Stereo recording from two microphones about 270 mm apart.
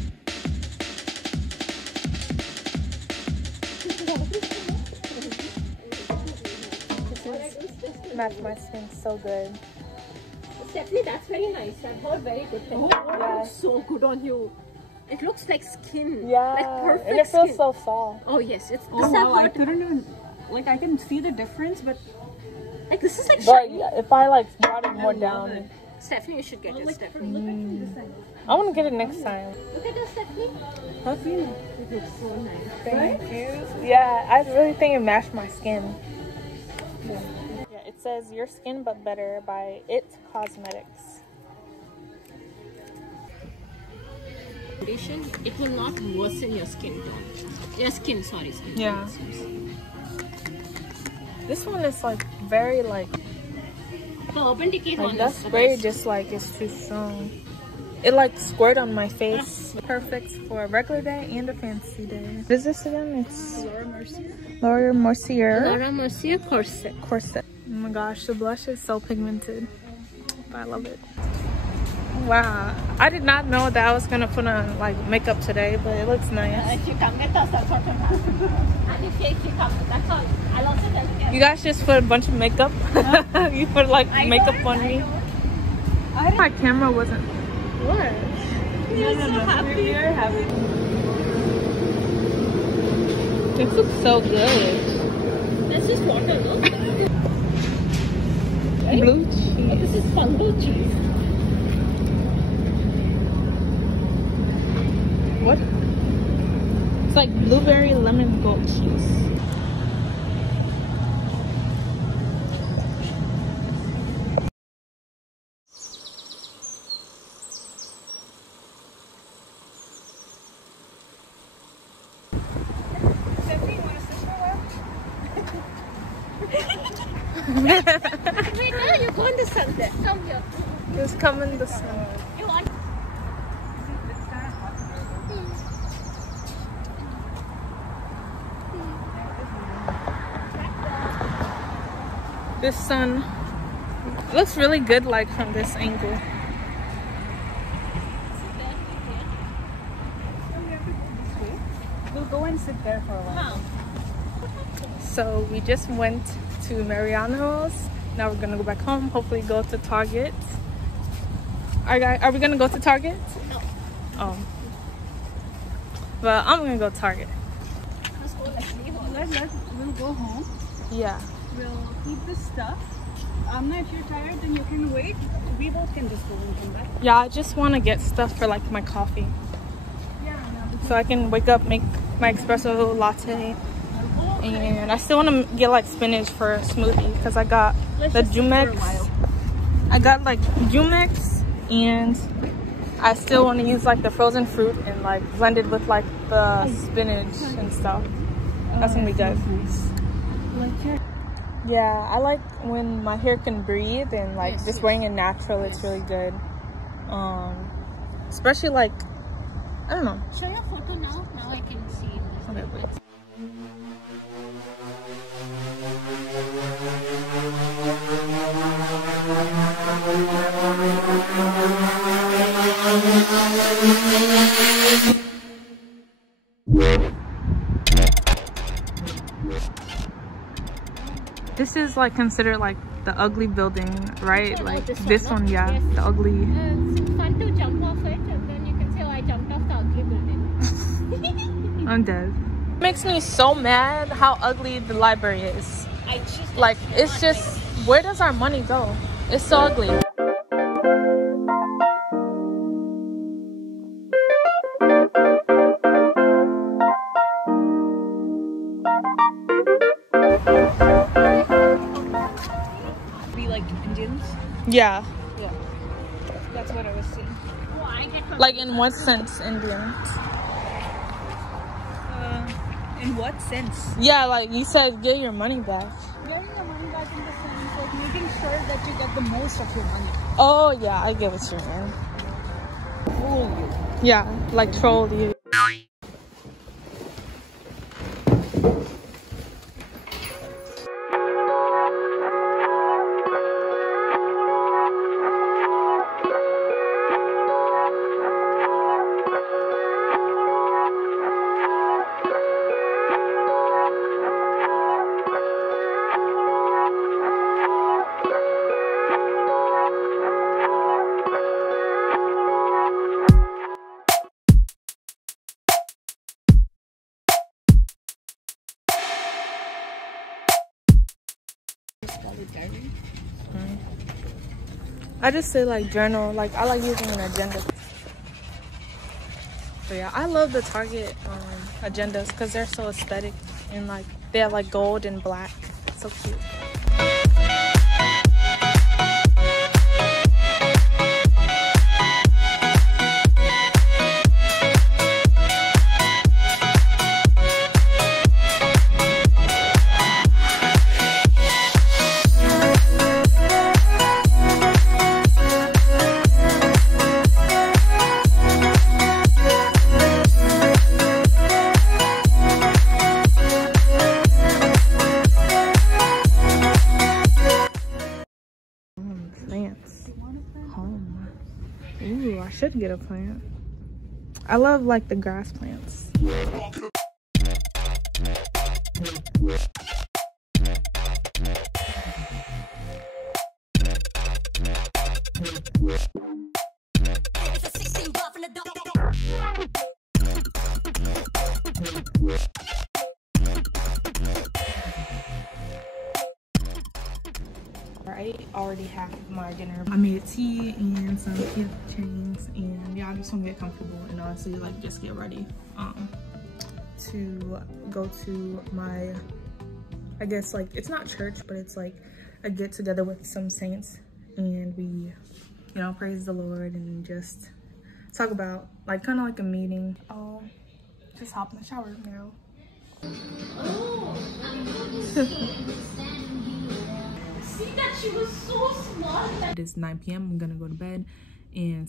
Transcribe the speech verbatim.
Maxima smells so good. Stephanie, that's very nice. I've heard very good things. Oh, yeah. It looks so good on you. It looks like skin. Yeah. Like perfect and it feels skin. so soft. Oh yes, it's. Oh wow, I couldn't even like I can see the difference, but like this is like shiny. But if I like brought it more down. It. Stephanie, you should get it. Like, Stephanie. Look at it this side. I want to get it next time. Look at this, Stephanie. How feel? It looks so nice. Thank right? you. Yeah, I really think it matched my skin. Yeah. It says Your Skin But Better by It Cosmetics. Foundation, it will not worsen your skin tone. Your skin, sorry. Skin yeah. This one is like very like. The Urban Decay like one. That spray just like is too strong. It like squirted on my face. Perfect for a regular day and a fancy day. What is this again? It's Laura Mercier. Laura Mercier. Laura Mercier corset. Corset. Oh my gosh, the blush is so pigmented, but I love it. Wow, I did not know that I was gonna put on like makeup today, but it looks nice. Uh, if you come with us, that's what happens. And if you, if you come, that's all. I'll also tell you. You guys just put a bunch of makeup. Huh? You put like I makeup on I me. I My camera wasn't. What? You're no, no, so no. happy. You're happy. This looks so good. That's just water, no? Right? Blue cheese. Oh, this is fungal cheese. What? It's like blueberry lemon goat cheese. Stephanie, you want to sit for a while? Wait, now you go in the sun there. Come here. Just come in the sun. You want? This sun looks really good like from this angle. We'll go and sit there for a while. So we just went to Mariano's. Now we're gonna go back home, hopefully go to Target. Are, are we gonna go to Target? No. Oh. Well, I'm gonna go to Target. Let's go. Let, let, we'll go home. Yeah. We'll eat the stuff. Um, if you're tired, then you can wait. We both can just go and come back. Yeah, I just want to get stuff for like my coffee. Yeah, no, so I can wake up, make my espresso latte. And I still want to get like spinach for a smoothie because I got Let's the Jumex. I got like Jumex, and I still want to use like the frozen fruit and like blend it with like the spinach and stuff. That's gonna be good. Yeah, I like when my hair can breathe and like yes, just yes. wearing it natural. Yes. It's really good. Um, especially like I don't know. Show your photo now. Now I can see. Okay, wait. This is like considered like the ugly building, right? Yeah, like this, this one, one no? yeah, yes. the ugly. Uh, it's fun to jump off it, and then you can say, oh, I jumped off the ugly building. I'm dead. It makes me so mad how ugly the library is. I just like it's just where does our money go? It's so ugly. Yeah. Yeah. That's what I was saying. Well, I get like in what sense Indians? Uh, in what sense? Yeah, like you said, get your money back. Getting your money back in the sense like making sure that you get the most of your money. Oh yeah, I get what you mean. Troll you. Yeah, like troll you. Mm. I just say like journal, like I like using an agenda. But yeah, I love the Target um, agendas because they're so aesthetic and like they have like gold and black. So cute. Ooh, I should get a plant. I love like the grass plants. I already have my dinner. I made tea and some cute chains, and yeah, I just want to get comfortable and honestly like just get ready um to go to my, I guess like it's not church, but it's like a get together with some saints, and we, you know, praise the Lord and just talk about like kind of like a meeting. I'll just hop in the shower now. See that she was so smart. It is nine p m I'm gonna go to bed and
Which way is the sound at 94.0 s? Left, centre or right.
Right.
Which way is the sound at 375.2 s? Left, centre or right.
Centre.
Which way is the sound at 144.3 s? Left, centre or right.
Centre.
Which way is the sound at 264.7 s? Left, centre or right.
Centre.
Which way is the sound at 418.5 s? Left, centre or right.
Centre.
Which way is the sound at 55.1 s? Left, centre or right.
Centre.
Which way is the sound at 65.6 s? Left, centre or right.
Left.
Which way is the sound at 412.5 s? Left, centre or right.
Centre.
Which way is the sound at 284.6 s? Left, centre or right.
Centre.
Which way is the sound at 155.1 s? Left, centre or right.
Centre.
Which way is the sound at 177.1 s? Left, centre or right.
Centre.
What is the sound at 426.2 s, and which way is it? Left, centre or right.
Music, centre.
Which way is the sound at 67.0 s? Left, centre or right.
Centre.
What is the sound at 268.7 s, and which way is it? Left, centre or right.
Speech, centre.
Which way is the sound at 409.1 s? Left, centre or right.
Centre.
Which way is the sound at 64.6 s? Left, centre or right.
Centre.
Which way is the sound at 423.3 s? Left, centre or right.
Centre.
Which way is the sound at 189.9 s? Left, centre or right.
Centre.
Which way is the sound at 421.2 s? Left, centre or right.
Centre.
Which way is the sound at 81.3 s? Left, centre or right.
Centre.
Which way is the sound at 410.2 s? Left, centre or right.
Centre.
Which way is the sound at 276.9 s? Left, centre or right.
Centre.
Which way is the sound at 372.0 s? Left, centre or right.
Centre.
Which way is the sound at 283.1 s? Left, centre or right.
Centre.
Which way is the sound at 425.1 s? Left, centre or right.
Centre.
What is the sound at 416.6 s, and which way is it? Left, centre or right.
Speech, left.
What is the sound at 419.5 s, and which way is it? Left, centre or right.
A woman's voice, centre.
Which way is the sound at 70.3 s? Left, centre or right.
Centre.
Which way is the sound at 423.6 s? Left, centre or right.
Left.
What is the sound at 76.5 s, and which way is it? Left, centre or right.
Speech, right.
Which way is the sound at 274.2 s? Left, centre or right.
Centre.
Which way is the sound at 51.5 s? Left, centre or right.
Centre.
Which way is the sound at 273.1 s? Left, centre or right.
Centre.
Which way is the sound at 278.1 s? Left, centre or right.
Centre.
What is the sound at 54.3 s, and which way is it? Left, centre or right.
A woman's voice, left.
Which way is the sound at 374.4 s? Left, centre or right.
Centre.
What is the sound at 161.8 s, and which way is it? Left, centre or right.
Speech, centre.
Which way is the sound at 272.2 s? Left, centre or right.
Centre.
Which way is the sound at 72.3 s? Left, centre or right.
Centre.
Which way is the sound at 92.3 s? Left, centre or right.
Centre.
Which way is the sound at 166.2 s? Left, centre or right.
Centre.